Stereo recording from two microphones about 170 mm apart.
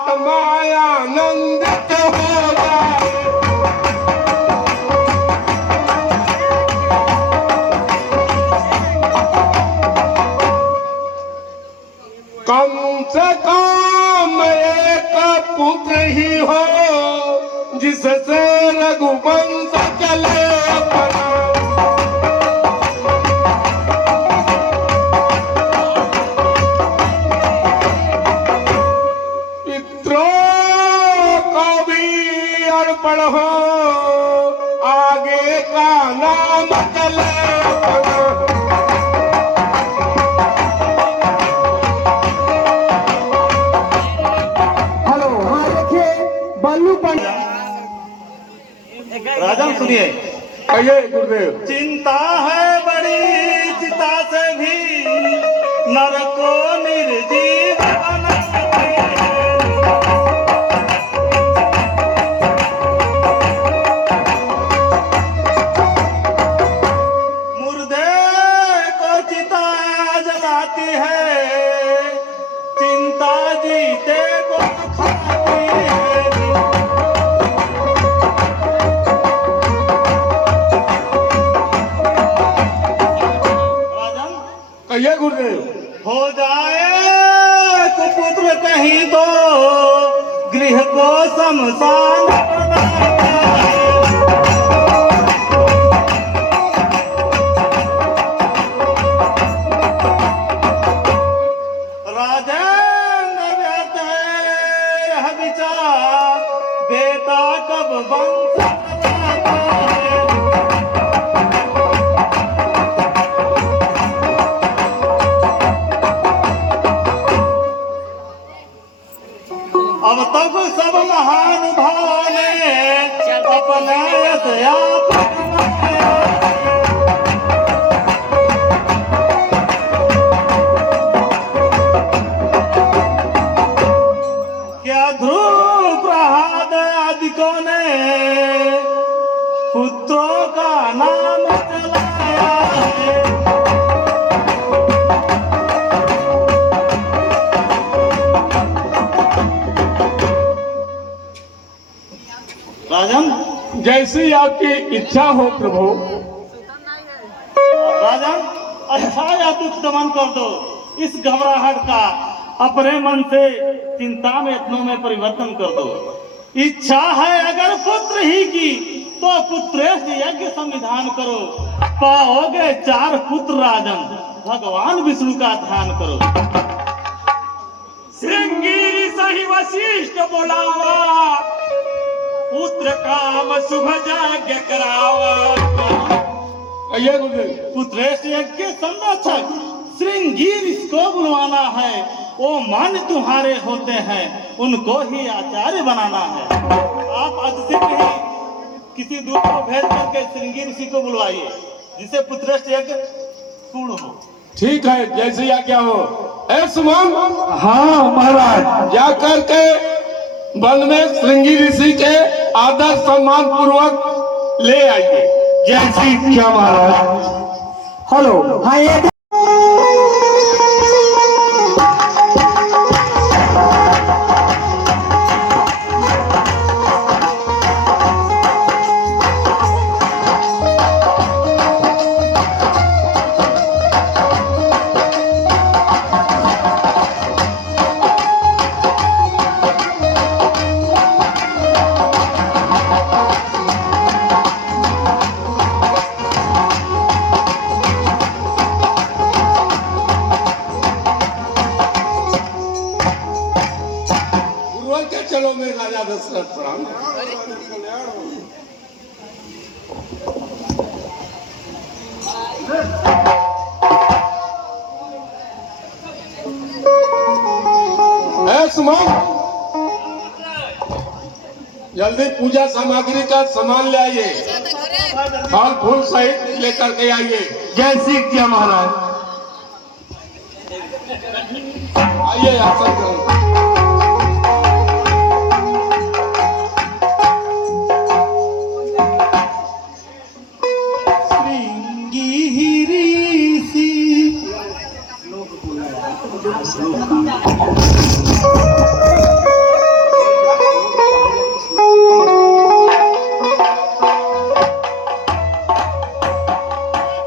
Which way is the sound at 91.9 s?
25° right (ahead or behind).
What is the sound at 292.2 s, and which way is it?
Music, 25° right (ahead or behind).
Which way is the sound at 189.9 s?
30° right (ahead or behind).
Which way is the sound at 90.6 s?
25° right (ahead or behind).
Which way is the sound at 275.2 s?
30° right (ahead or behind).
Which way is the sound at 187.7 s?
30° right (ahead or behind).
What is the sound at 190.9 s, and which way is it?
A man's voice, 25° right (ahead or behind).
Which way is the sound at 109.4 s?
25° right (ahead or behind).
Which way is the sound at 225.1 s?
20° right (ahead or behind).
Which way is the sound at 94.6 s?
25° right (ahead or behind).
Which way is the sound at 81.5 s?
25° right (ahead or behind).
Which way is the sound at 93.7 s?
25° right (ahead or behind).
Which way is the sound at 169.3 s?
35° right (ahead or behind).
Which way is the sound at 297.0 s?
25° right (ahead or behind).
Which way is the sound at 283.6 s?
25° right (ahead or behind).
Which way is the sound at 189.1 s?
25° right (ahead or behind).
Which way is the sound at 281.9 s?
25° right (ahead or behind).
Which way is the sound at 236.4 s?
25° right (ahead or behind).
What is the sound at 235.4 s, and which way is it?
Music, 25° right (ahead or behind).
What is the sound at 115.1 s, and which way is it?
Music, 25° right (ahead or behind).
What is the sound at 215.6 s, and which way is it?
Speech, 25° right (ahead or behind).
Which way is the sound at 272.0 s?
30° right (ahead or behind).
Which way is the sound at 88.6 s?
25° right (ahead or behind).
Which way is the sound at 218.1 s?
20° right (ahead or behind).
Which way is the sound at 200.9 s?
25° right (ahead or behind).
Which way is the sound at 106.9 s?
25° right (ahead or behind).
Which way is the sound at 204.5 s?
20° right (ahead or behind).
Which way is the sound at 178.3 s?
35° right (ahead or behind).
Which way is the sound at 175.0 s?
35° right (ahead or behind).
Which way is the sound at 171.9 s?
35° right (ahead or behind).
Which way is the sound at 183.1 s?
35° right (ahead or behind).